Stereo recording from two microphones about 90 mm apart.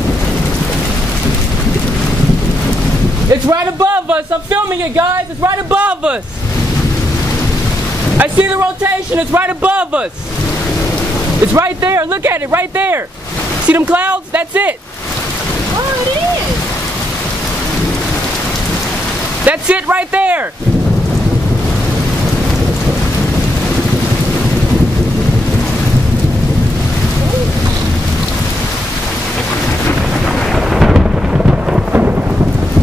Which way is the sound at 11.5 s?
35° right (ahead or behind).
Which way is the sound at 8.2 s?
20° right (ahead or behind).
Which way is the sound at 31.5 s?
15° right (ahead or behind).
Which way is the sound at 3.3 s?
40° right (ahead or behind).